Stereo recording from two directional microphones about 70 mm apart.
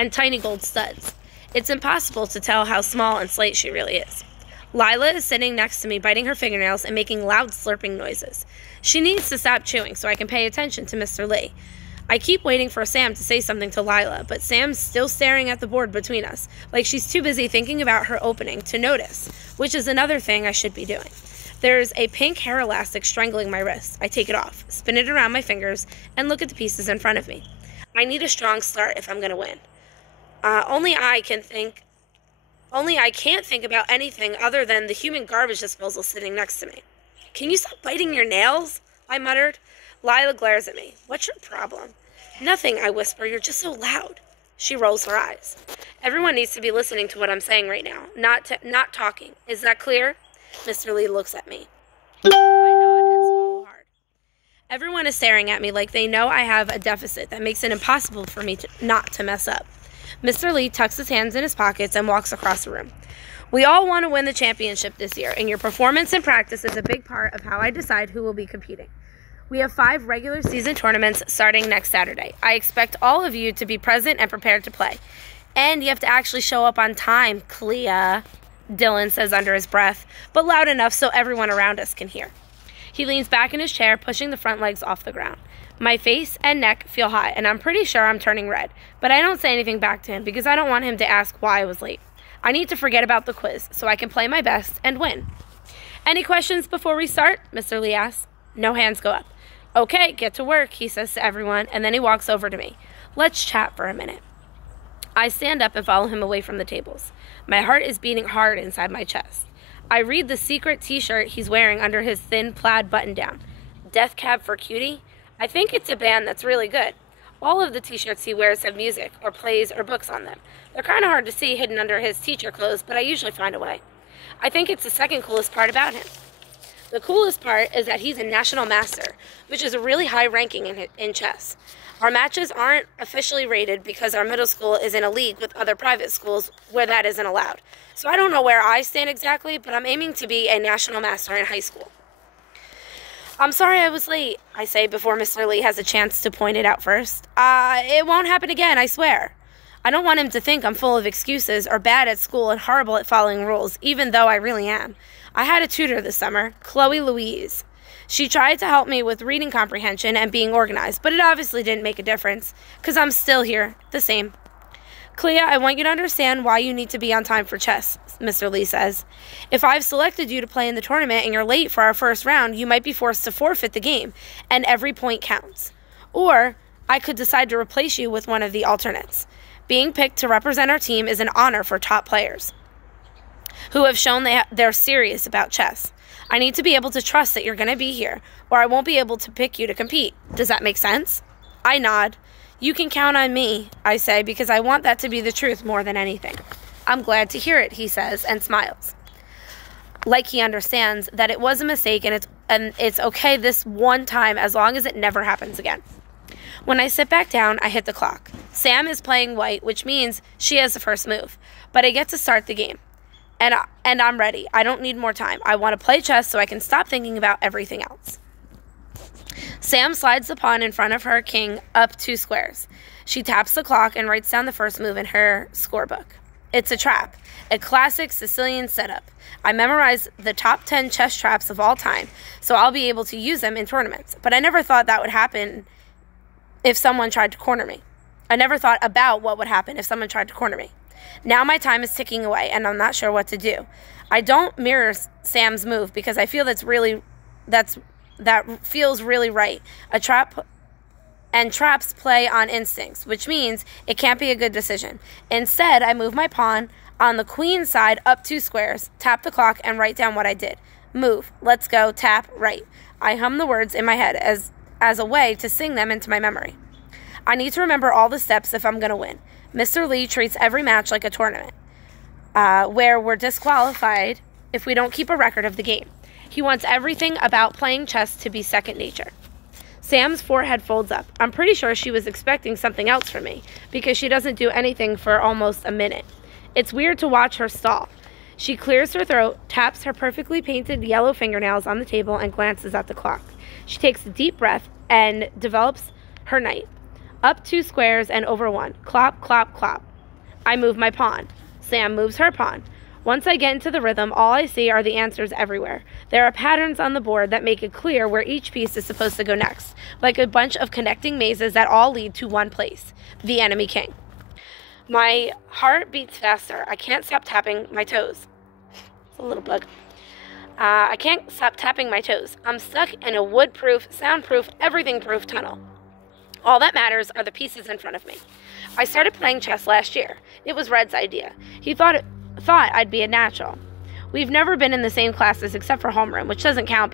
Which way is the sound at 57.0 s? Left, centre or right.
Right.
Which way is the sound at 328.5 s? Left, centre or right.
Right.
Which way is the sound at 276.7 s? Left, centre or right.
Centre.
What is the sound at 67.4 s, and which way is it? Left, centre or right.
Speech, right.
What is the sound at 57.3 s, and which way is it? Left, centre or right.
Speech, centre.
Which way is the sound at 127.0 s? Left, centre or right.
Right.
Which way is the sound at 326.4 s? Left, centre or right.
Right.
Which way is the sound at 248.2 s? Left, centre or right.
Centre.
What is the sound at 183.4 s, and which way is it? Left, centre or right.
A woman's voice, centre.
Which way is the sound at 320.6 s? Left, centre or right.
Centre.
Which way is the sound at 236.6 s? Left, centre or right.
Centre.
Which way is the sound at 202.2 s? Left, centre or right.
Centre.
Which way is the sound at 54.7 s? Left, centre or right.
Centre.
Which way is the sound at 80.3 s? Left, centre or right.
Right.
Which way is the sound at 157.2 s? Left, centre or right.
Right.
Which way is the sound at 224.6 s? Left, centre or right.
Centre.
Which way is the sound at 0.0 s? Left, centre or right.
Right.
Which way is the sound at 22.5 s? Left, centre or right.
Right.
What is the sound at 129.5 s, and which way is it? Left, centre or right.
A woman's voice, right.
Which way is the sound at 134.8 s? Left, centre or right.
Right.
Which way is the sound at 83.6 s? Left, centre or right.
Right.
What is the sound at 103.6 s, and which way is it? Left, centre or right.
Speech, right.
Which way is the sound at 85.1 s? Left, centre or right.
Centre.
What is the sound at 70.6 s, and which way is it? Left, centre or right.
A woman's voice, centre.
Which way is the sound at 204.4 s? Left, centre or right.
Right.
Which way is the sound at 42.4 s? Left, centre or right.
Right.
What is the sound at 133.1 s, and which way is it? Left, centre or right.
Speech, right.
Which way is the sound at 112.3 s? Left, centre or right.
Right.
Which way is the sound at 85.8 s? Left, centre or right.
Right.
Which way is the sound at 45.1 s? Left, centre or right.
Right.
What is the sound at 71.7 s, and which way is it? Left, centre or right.
A woman's voice, centre.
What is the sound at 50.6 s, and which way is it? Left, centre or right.
Speech, centre.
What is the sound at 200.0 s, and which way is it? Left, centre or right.
Speech, centre.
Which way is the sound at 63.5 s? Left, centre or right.
Right.